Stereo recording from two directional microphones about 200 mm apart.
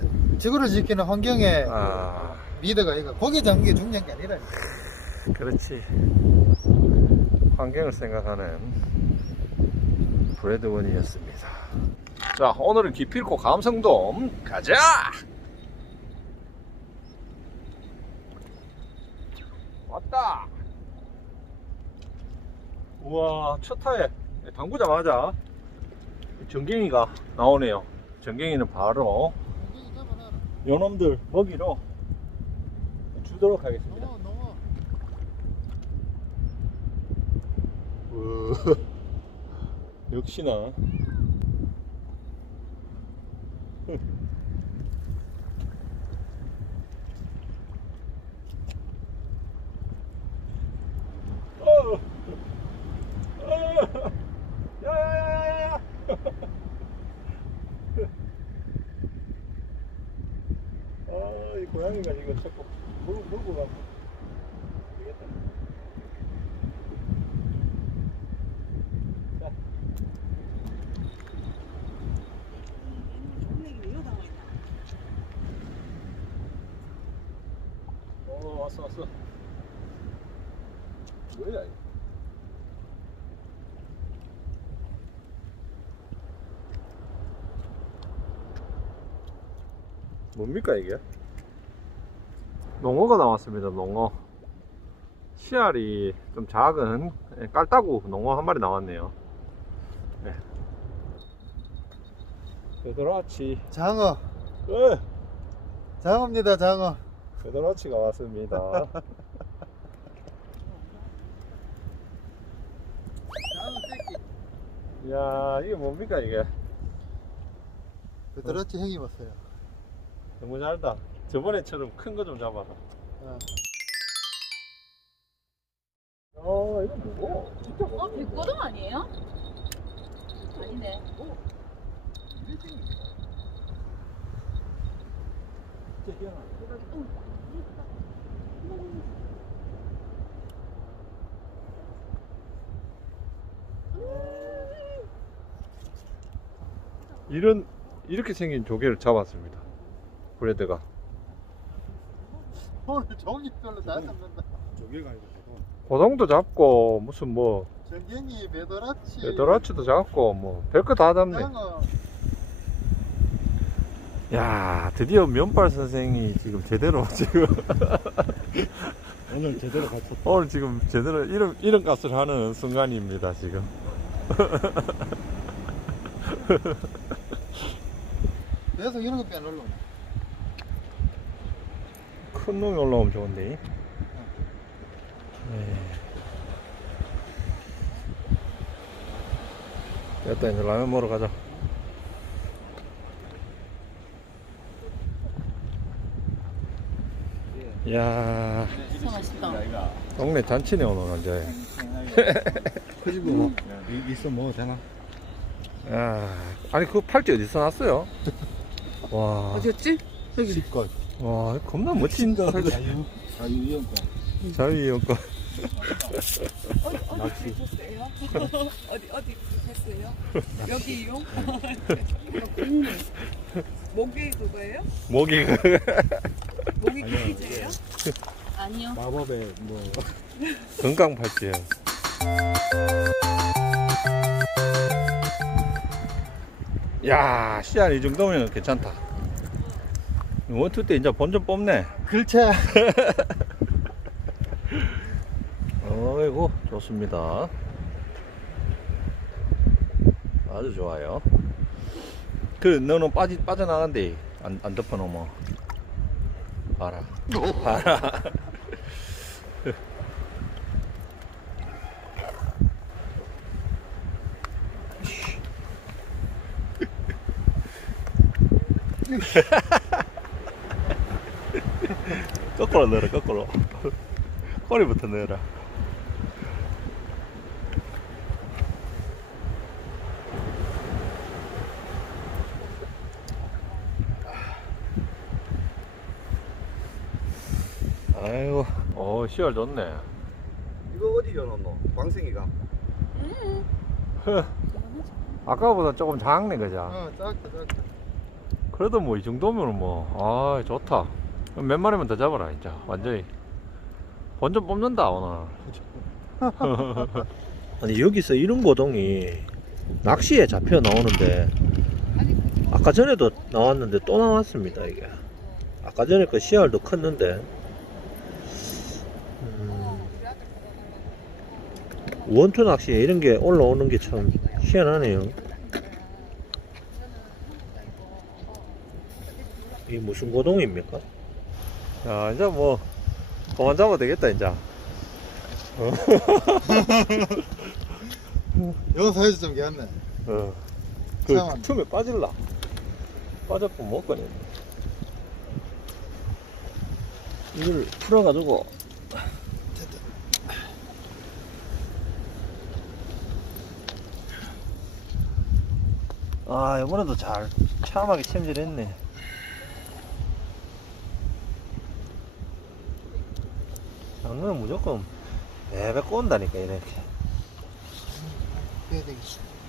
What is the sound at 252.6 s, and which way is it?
Speech, centre (ahead or behind).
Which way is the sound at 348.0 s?
60° right (ahead or behind).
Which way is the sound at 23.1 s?
5° left (ahead or behind).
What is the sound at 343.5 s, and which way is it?
Speech, 15° right (ahead or behind).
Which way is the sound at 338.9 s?
35° right (ahead or behind).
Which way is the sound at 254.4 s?
Centre (ahead or behind).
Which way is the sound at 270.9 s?
Centre (ahead or behind).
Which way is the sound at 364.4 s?
10° right (ahead or behind).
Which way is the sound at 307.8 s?
15° right (ahead or behind).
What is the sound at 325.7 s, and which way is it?
Vehicle, 60° right (ahead or behind).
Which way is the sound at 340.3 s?
15° right (ahead or behind).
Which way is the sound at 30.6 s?
35° right (ahead or behind).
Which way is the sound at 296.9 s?
5° left (ahead or behind).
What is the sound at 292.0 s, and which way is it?
Speech, 10° right (ahead or behind).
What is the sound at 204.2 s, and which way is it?
Speech, 35° left (ahead or behind).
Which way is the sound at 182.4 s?
15° right (ahead or behind).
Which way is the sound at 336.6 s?
45° right (ahead or behind).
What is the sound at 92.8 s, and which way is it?
Speech, 15° right (ahead or behind).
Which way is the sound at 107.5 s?
30° right (ahead or behind).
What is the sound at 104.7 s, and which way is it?
Speech, 30° right (ahead or behind).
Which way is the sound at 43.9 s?
35° right (ahead or behind).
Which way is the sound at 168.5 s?
50° left (ahead or behind).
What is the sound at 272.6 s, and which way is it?
Speech, centre (ahead or behind).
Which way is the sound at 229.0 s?
30° left (ahead or behind).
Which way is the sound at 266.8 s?
Centre (ahead or behind).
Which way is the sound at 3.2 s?
35° left (ahead or behind).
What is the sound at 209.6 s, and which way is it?
Speech, 55° right (ahead or behind).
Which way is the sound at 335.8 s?
15° right (ahead or behind).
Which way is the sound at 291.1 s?
5° right (ahead or behind).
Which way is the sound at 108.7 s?
15° right (ahead or behind).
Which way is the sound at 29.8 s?
25° left (ahead or behind).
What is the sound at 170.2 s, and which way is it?
Speech, 15° right (ahead or behind).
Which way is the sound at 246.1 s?
5° right (ahead or behind).